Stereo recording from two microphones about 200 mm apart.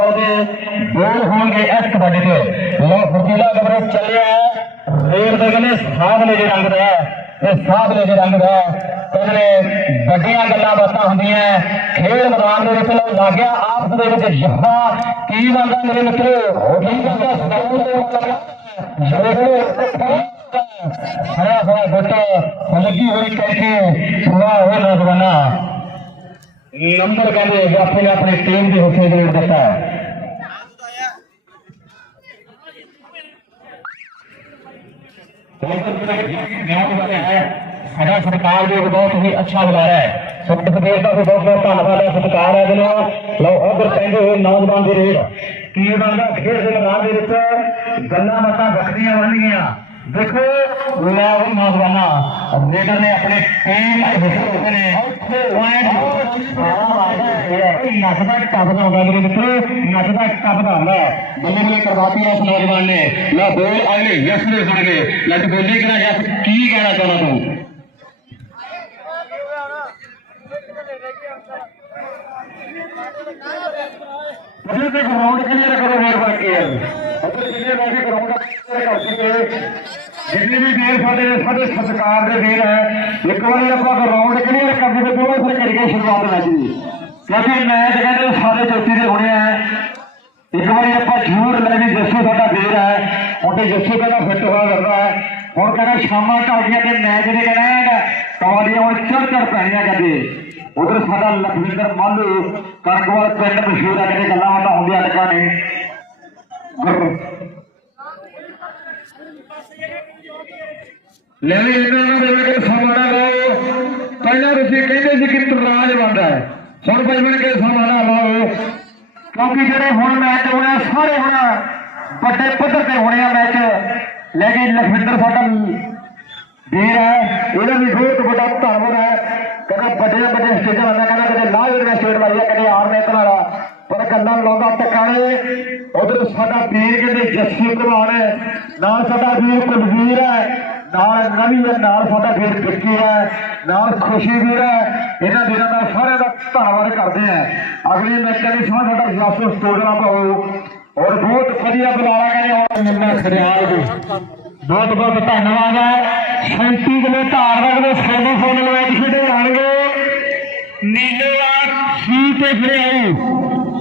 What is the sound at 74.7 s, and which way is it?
A man's voice, 30° left (ahead or behind).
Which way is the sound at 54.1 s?
30° left (ahead or behind).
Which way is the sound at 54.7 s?
20° left (ahead or behind).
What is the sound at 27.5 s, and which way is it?
A man's voice, 20° left (ahead or behind).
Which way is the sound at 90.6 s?
25° left (ahead or behind).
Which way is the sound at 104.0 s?
15° left (ahead or behind).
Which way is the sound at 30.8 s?
55° right (ahead or behind).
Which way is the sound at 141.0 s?
20° left (ahead or behind).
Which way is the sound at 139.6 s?
40° left (ahead or behind).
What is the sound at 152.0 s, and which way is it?
A man's voice, 40° left (ahead or behind).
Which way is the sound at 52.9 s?
20° left (ahead or behind).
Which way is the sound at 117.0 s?
55° left (ahead or behind).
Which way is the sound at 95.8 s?
40° left (ahead or behind).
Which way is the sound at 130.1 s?
20° left (ahead or behind).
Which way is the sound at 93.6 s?
20° left (ahead or behind).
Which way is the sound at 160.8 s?
50° right (ahead or behind).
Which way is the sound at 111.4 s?
55° left (ahead or behind).